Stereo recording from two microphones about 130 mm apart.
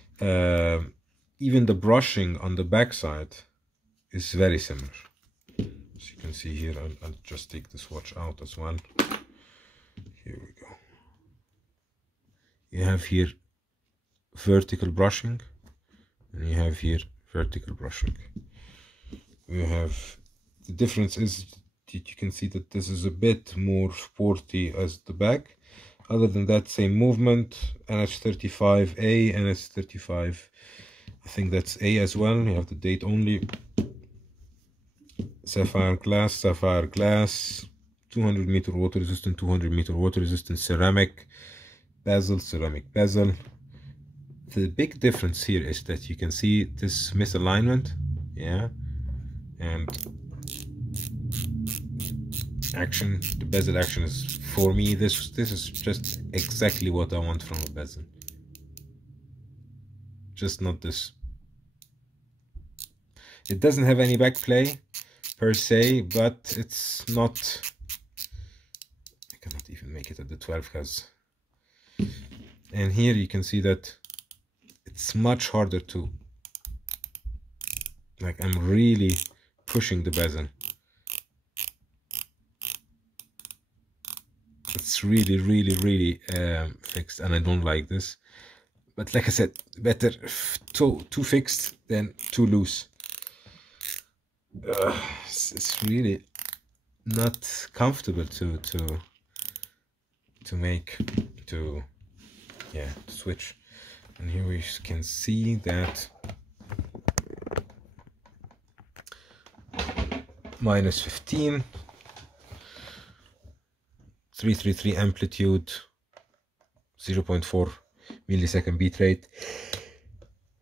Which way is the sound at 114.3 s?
Centre (ahead or behind).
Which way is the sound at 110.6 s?
10° right (ahead or behind).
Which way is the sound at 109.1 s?
Centre (ahead or behind).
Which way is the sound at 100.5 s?
15° left (ahead or behind).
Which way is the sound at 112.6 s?
5° left (ahead or behind).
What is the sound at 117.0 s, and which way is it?
Speech, centre (ahead or behind).